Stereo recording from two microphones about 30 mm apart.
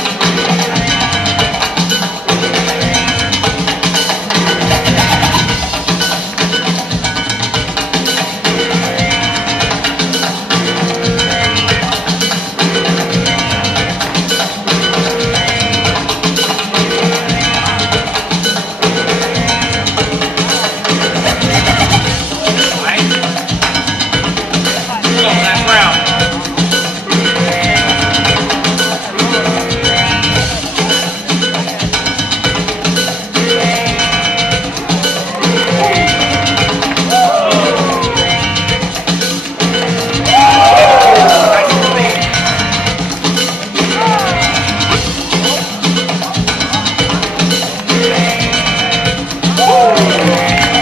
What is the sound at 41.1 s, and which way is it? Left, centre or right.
Music, right.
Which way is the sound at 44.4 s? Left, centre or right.
Right.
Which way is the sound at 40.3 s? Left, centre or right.
Right.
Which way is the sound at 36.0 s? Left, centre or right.
Right.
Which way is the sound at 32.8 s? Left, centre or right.
Right.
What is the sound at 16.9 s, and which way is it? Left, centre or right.
Music, right.